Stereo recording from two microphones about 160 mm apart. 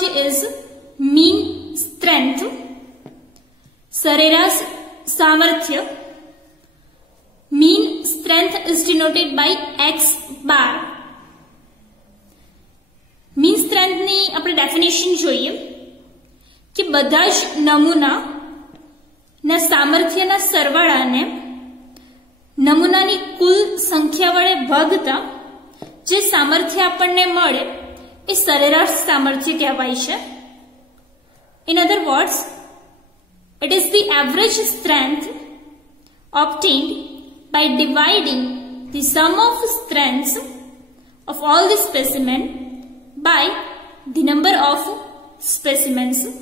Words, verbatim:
is mean strength, Sareras Samarthya. Mean strength is denoted by X bar. Mean strength ની આપણે definition જોઈએ કે બધા જ નમૂના ના સામર્થ્યના સરવાળાને નમૂનાની કુલ સંખ્યા વડે ભાગતા જે સામર્થ્ય આપણને મળે એ સરેરાશ સામર્થ્ય કહેવાય છે. In other words, it is the average strength obtained by dividing the sum of strengths of all the specimen by the number of specimens.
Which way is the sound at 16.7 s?
35° right (ahead or behind).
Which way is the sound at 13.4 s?
30° right (ahead or behind).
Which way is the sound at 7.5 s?
30° right (ahead or behind).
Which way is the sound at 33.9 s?
30° right (ahead or behind).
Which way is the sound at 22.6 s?
30° right (ahead or behind).